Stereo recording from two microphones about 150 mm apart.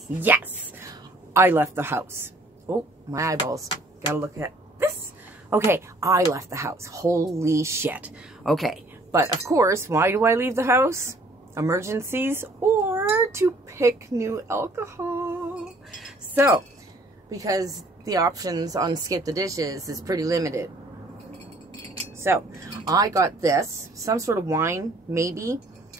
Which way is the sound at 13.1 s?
15° right (ahead or behind).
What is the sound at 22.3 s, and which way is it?
A woman's voice, 15° right (ahead or behind).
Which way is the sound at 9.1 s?
20° right (ahead or behind).